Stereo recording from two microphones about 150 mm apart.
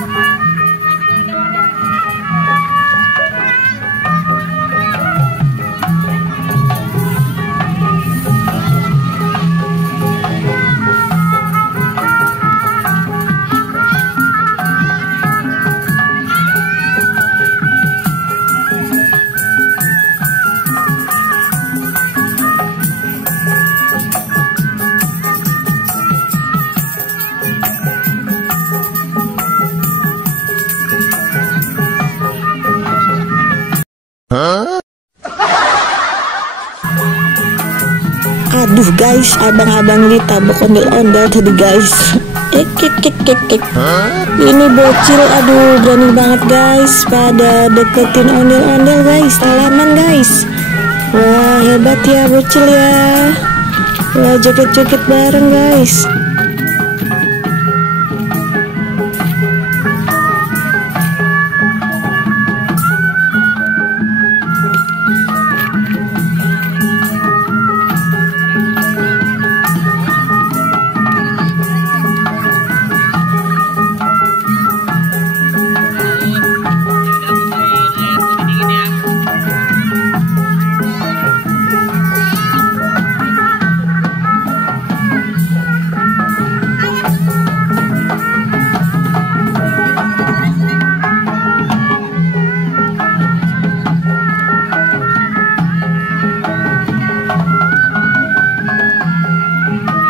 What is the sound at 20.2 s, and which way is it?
Music, 30° left (ahead or behind).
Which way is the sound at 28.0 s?
40° left (ahead or behind).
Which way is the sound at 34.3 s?
Centre (ahead or behind).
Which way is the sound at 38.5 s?
50° right (ahead or behind).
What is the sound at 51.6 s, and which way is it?
Music, 50° right (ahead or behind).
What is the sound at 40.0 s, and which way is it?
Music, 45° right (ahead or behind).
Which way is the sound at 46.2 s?
45° right (ahead or behind).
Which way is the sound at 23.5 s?
15° left (ahead or behind).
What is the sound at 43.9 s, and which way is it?
Speech, centre (ahead or behind).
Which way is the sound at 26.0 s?
35° left (ahead or behind).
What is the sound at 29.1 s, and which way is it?
Music, 20° left (ahead or behind).